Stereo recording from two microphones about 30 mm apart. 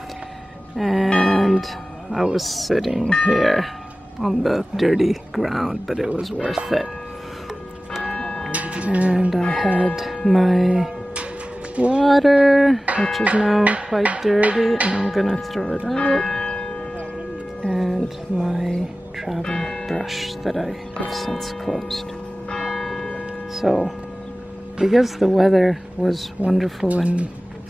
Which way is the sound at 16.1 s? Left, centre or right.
Centre.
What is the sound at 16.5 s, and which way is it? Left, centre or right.
Church bell, left.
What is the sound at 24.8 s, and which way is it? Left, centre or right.
Speech, centre.